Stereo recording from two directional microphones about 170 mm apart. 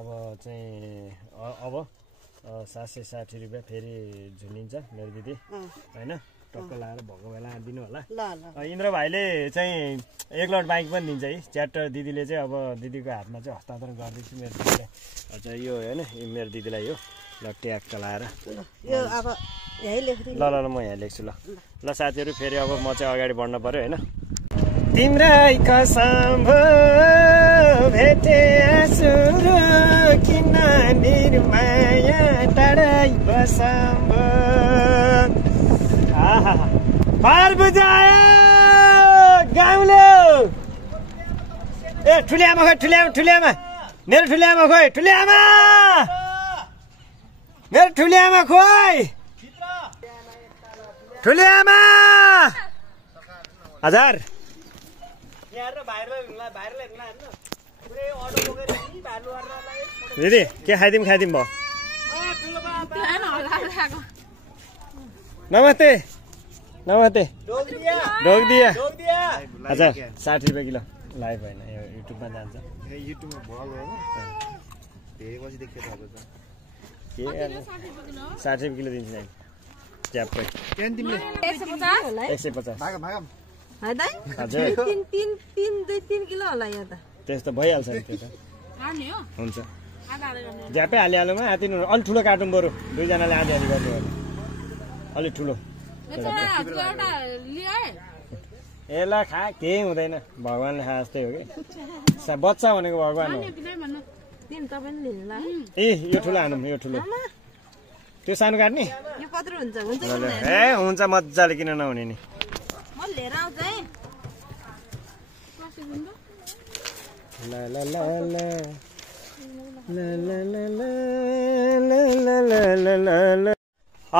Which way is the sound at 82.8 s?
15° left (ahead or behind).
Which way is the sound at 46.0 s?
25° right (ahead or behind).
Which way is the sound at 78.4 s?
70° left (ahead or behind).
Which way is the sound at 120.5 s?
40° left (ahead or behind).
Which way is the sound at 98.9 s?
40° left (ahead or behind).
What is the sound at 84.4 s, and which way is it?
Speech, 25° left (ahead or behind).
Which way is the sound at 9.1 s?
5° right (ahead or behind).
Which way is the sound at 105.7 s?
40° left (ahead or behind).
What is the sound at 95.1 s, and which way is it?
Speech, 40° left (ahead or behind).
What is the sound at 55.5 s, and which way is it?
Speech, centre (ahead or behind).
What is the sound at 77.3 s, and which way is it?
Speech, 45° left (ahead or behind).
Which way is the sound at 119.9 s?
55° left (ahead or behind).